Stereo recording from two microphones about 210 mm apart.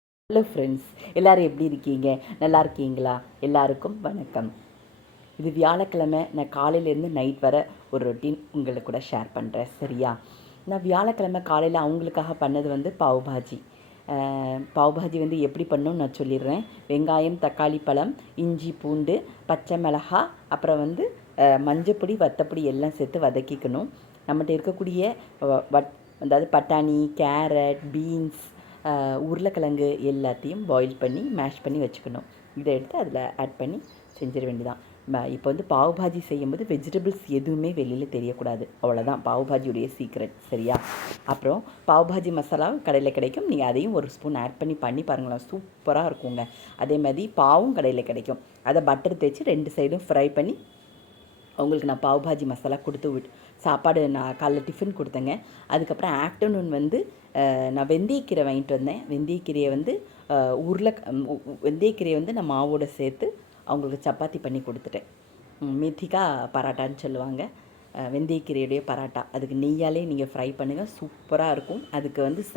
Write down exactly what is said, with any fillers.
Hello friends, எல்லோரும் எப்படி இருக்கீங்க? நல்லா இருக்கீங்களா? எல்லாருக்கும் வணக்கம். இது வியாழக்கிழமை. நான் காலையிலேருந்து நைட் வர ஒரு ரொட்டீன் உங்களுக்கு கூட ஷேர் பண்ணுறேன், சரியா? நான் வியாழக்கிழமை காலையில் அவங்களுக்காக பண்ணது வந்து பாவ் பாஜி. பாவ் பாஜி வந்து எப்படி பண்ணணும்னு நான் சொல்லிடுறேன். வெங்காயம், தக்காளி பழம், இஞ்சி, பூண்டு, பச்சை மிளகா, அப்புறம் வந்து மஞ்சப்பொடி, வத்தப்பொடி எல்லாம் சேர்த்து வதக்கிக்கணும். நம்மகிட்ட இருக்கக்கூடிய வட் அதாவது பட்டாணி, கேரட், பீன்ஸ், உருளைக்கிழங்கு எல்லாத்தையும் பாயில் பண்ணி மேஷ் பண்ணி வச்சுக்கணும். இதை எடுத்து அதில் ஆட் பண்ணி செஞ்சிட வேண்டியதான். இப்போ வந்து பாவ் பாஜி செய்யும்போது வெஜிடபிள்ஸ் எதுவுமே வெளியில் தெரியக்கூடாது, அவ்வளோதான் பாவ் பாஜியுடைய சீக்ரெட், சரியா? அப்புறம் பாவ் பாஜி மசாலா கடையில் கிடைக்கும், நீங்கள் அதையும் ஒரு ஸ்பூன் ஆட் பண்ணி பண்ணி பாருங்களேன், சூப்பராக இருக்குங்க. அதே மாதிரி பாவும் கடையில் கிடைக்கும், அதை பட்டர் தேய்ச்சி ரெண்டு சைடும் ஃப்ரை பண்ணி அவங்களுக்கு நான் பாவ் பாஜி மசாலா கொடுத்து விட்டு சாப்பாடு நான் காலைல டிஃபன் கொடுத்தேங்க. அதுக்கப்புறம் ஆஃப்டர்நூன் வந்து நான் வெந்தயக்கீரை வாங்கிட்டு வந்தேன். வெந்தயக்கீரையை வந்து உருளை வெந்தயக்கீரையை வந்து நான் மாவோடு சேர்த்து அவங்களுக்கு சப்பாத்தி பண்ணி கொடுத்துட்டேன். மெத்திகா பராட்டான்னு சொல்லுவாங்க, வெந்தயக்கீரையுடைய பராட்டா. அதுக்கு நெய்யாலே நீங்கள் ஃப்ரை பண்ணுங்கள், சூப்பராக இருக்கும். அதுக்கு வந்து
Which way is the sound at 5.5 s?
25° left (ahead or behind).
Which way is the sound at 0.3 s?
25° left (ahead or behind).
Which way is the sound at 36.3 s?
25° left (ahead or behind).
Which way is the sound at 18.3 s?
25° left (ahead or behind).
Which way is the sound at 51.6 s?
30° left (ahead or behind).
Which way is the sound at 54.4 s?
30° left (ahead or behind).